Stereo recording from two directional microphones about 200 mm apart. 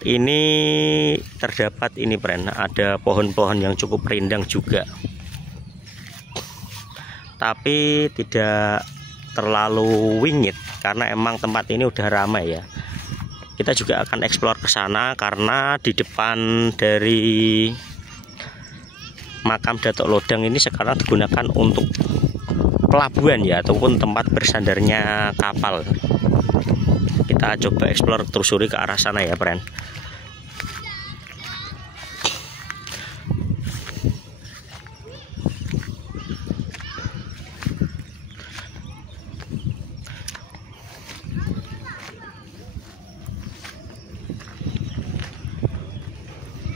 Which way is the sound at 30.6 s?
Centre (ahead or behind).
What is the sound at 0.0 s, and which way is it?
Speech, 5° left (ahead or behind).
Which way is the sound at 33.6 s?
10° right (ahead or behind).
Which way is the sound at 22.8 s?
20° left (ahead or behind).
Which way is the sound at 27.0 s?
10° left (ahead or behind).